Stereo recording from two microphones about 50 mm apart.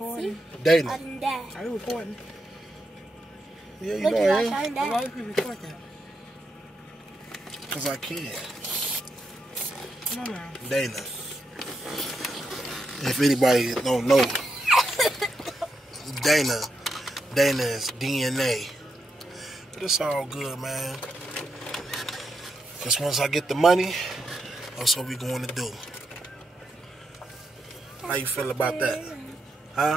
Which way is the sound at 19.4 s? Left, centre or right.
Centre.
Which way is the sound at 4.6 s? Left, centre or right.
Centre.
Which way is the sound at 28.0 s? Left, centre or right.
Centre.